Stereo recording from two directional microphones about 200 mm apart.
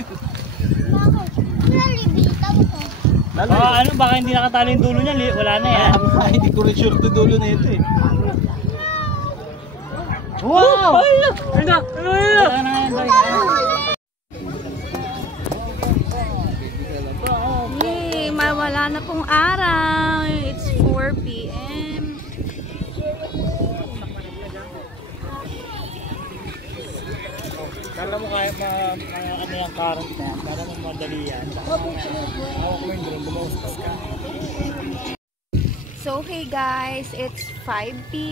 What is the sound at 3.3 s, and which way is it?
Speech, centre (ahead or behind).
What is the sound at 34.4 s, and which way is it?
Music, 35° left (ahead or behind).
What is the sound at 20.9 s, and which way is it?
Sheep, centre (ahead or behind).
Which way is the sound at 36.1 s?
Centre (ahead or behind).